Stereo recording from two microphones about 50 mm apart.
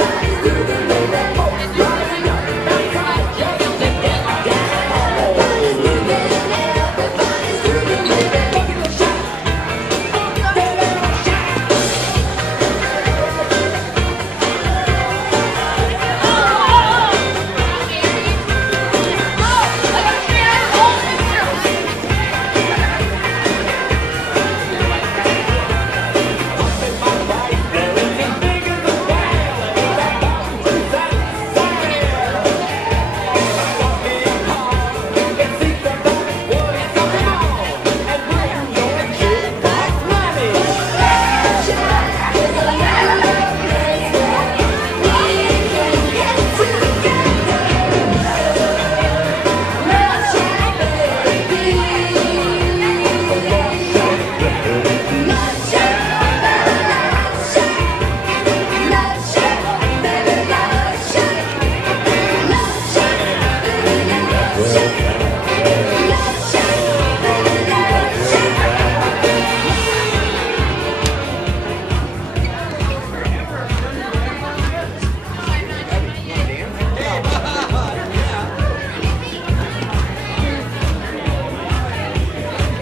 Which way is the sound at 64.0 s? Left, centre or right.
Right.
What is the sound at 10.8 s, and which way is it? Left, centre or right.
Music, right.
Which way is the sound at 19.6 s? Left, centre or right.
Right.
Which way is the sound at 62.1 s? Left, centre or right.
Right.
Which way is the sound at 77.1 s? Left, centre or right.
Centre.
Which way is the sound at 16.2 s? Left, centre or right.
Right.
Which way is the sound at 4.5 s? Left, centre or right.
Right.